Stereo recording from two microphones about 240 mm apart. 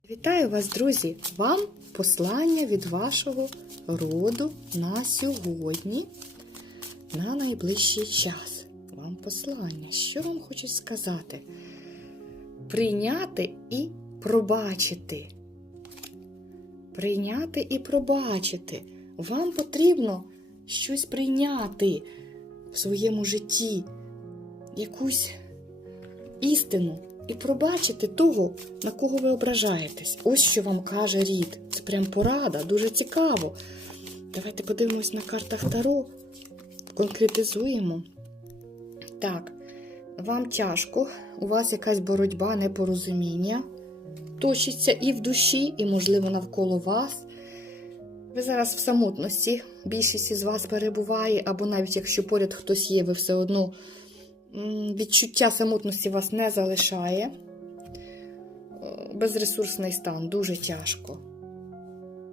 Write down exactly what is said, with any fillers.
Вітаю вас, друзі! Вам послання від вашого роду на сьогодні, на найближчий час. Вам послання. Що вам хочуть сказати? Прийняти і пробачити. Прийняти і пробачити. Вам потрібно щось прийняти в своєму житті, якусь істину. І пробачити того, на кого ви ображаєтесь. Ось що вам каже рід. Це прям порада, дуже цікаво. Давайте подивимось на картах Таро, конкретизуємо. Так, вам тяжко, у вас якась боротьба, непорозуміння точиться і в душі, і, можливо, навколо вас. Ви зараз в самотності, більшість із вас перебуває, або навіть якщо поряд хтось є, ви все одно відчуття самотності вас не залишає. Безресурсний стан, дуже тяжко.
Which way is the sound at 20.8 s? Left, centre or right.
Centre.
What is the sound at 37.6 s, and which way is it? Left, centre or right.
Speech, right.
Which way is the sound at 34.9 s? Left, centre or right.
Right.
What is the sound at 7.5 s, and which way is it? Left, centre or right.
A woman's voice, centre.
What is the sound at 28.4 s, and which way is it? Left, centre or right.
Speech, right.